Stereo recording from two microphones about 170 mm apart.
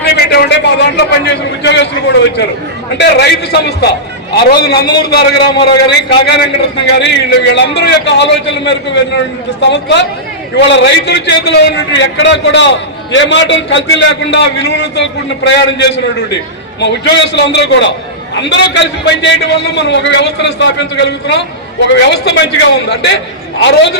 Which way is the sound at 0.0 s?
70° left (ahead or behind).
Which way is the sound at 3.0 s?
80° left.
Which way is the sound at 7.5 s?
90° left.